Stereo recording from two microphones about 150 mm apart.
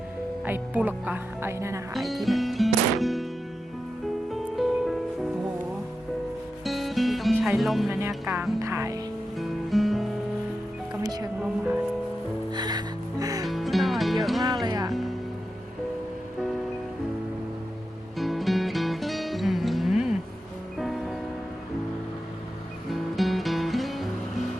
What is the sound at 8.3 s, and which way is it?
Speech, 5° right (ahead or behind).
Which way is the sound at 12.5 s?
25° right (ahead or behind).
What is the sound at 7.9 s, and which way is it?
Speech, 15° right (ahead or behind).